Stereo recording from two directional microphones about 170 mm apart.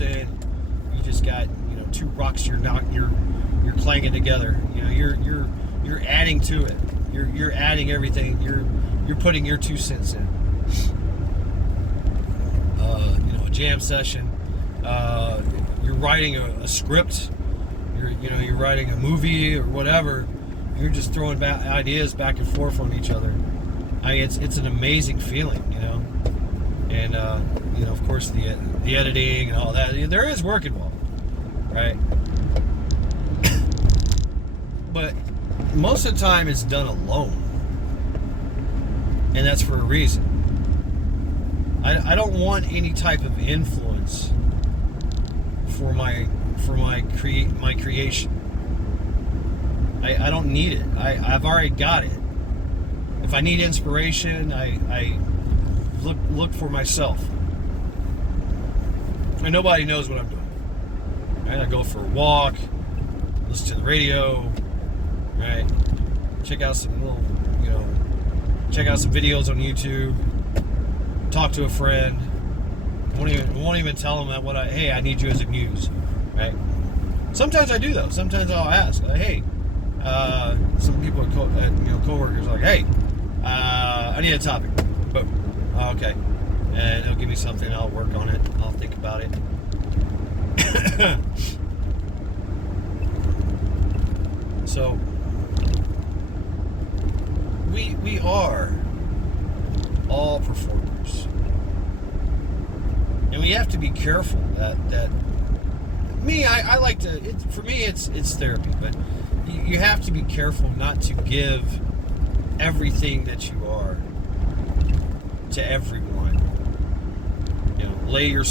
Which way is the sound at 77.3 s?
30° right (ahead or behind).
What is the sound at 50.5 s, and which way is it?
Speech, 30° right (ahead or behind).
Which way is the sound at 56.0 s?
30° right (ahead or behind).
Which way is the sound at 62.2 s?
30° right (ahead or behind).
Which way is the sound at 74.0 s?
30° right (ahead or behind).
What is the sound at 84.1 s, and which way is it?
Speech, 30° right (ahead or behind).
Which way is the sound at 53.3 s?
30° right (ahead or behind).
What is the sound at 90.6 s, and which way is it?
Speech, 30° right (ahead or behind).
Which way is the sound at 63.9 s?
30° right (ahead or behind).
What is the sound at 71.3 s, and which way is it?
Speech, 30° right (ahead or behind).